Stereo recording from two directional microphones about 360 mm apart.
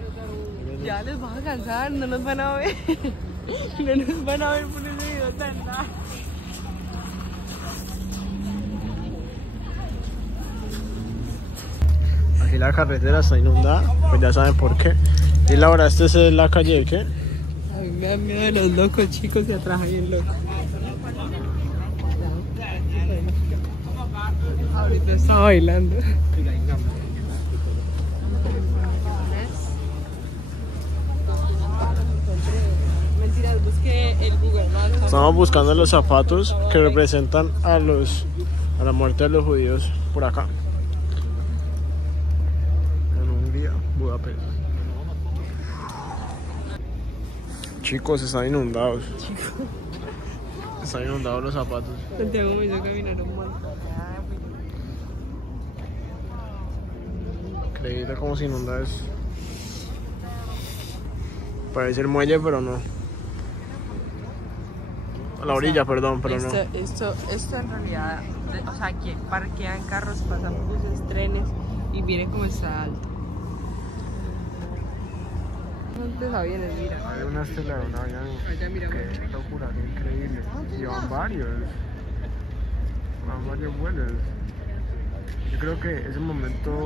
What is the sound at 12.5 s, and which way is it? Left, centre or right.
Speech, centre.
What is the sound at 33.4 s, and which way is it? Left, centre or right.
Vehicle, centre.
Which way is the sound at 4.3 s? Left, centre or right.
Centre.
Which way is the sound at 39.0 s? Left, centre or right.
Left.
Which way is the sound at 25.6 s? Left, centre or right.
Left.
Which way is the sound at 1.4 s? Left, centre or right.
Centre.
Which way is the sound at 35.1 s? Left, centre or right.
Centre.